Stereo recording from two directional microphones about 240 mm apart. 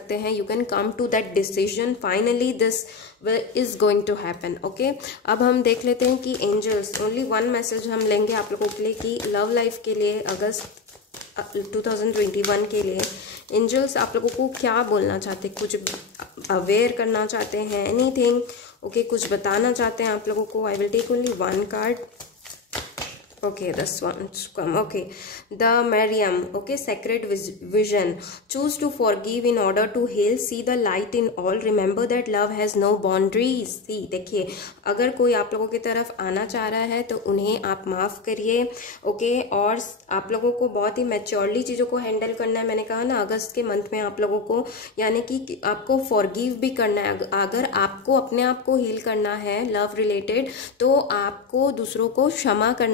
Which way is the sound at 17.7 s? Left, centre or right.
Left.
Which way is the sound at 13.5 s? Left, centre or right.
Left.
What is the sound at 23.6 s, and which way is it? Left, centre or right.
A woman's voice, left.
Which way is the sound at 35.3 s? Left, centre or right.
Left.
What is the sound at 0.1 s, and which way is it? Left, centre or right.
A woman's voice, left.